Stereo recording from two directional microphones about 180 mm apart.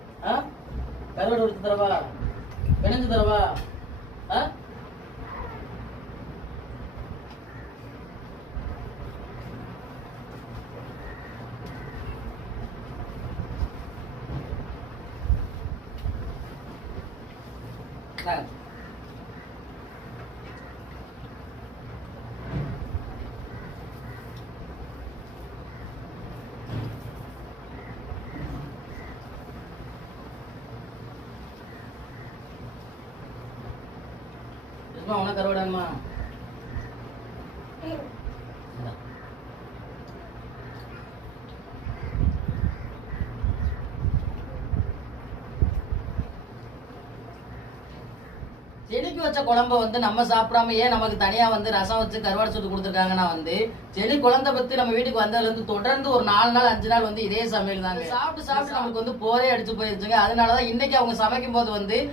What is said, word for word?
கருவாடு எடுத்து தரவா? பிணைஞ்சு தரவா? உனக்கு கருவாடாங்கம்மா? செடிக்கு வச்ச குழம்ப வந்து நம்ம சாப்பிடாம ஏன் நமக்கு தனியா வந்து ரசம் வச்சு கருவாடு சுட்டு கொடுத்துருக்காங்கன்னா வந்து செடி குழந்தை பத்தி நம்ம வீட்டுக்கு வந்ததுல இருந்து தொடர்ந்து ஒரு நாலு நாள் அஞ்சு நாள் வந்து இதே சமையல் தாங்க. சாப்பிட்டு சாப்பிட்டு நமக்கு வந்து போரே அடிச்சு போயிருச்சுங்க. அதனாலதான் இன்னைக்கு அவங்க சமைக்கும் போது வந்து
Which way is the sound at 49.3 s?
15° left (ahead or behind).